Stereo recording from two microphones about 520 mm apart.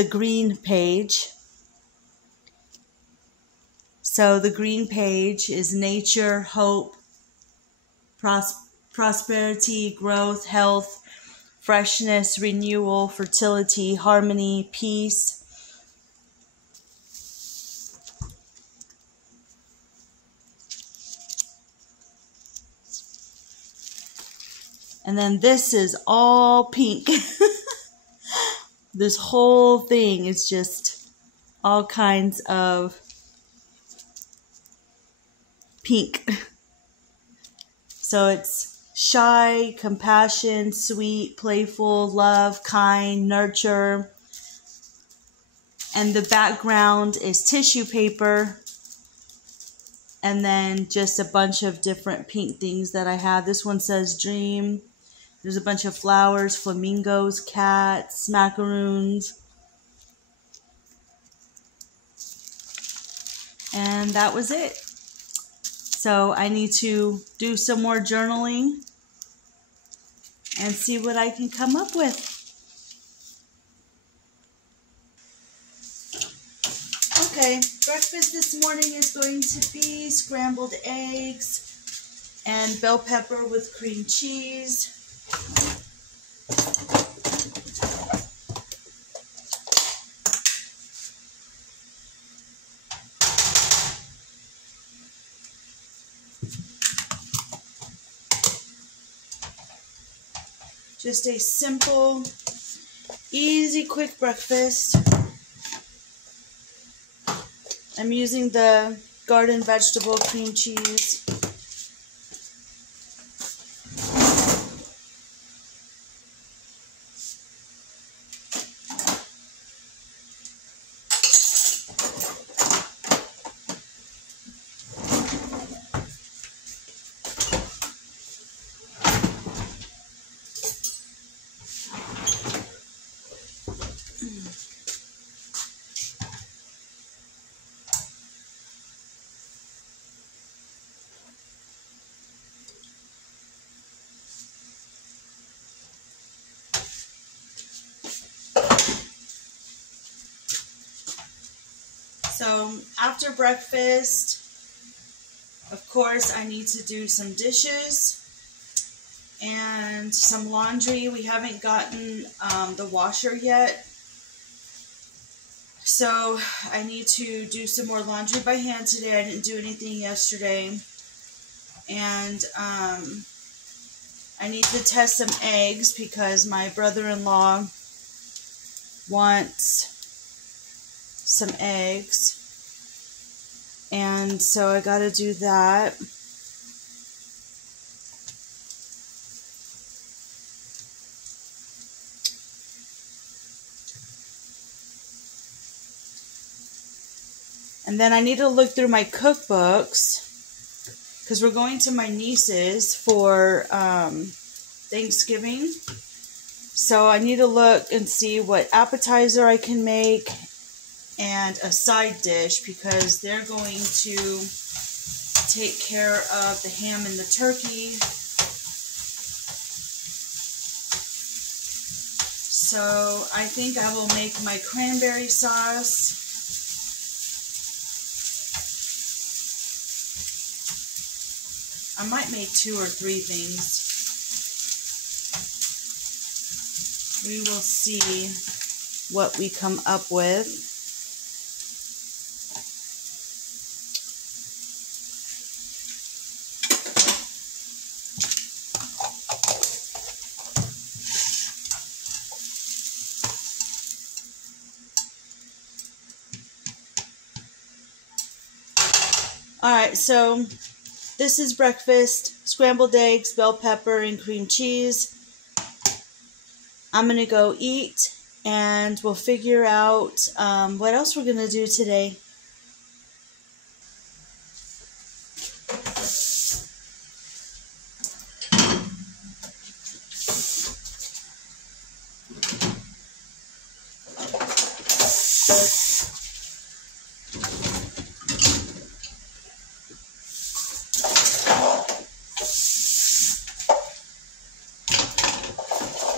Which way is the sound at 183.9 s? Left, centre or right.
Right.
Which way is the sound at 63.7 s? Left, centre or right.
Right.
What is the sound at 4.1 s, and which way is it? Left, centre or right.
Speech, right.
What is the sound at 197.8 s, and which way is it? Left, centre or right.
Speech, right.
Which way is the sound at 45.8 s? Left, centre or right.
Right.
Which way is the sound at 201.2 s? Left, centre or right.
Right.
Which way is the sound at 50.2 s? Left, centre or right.
Right.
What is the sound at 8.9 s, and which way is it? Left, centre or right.
Speech, right.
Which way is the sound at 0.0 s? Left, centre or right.
Right.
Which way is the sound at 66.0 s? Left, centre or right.
Right.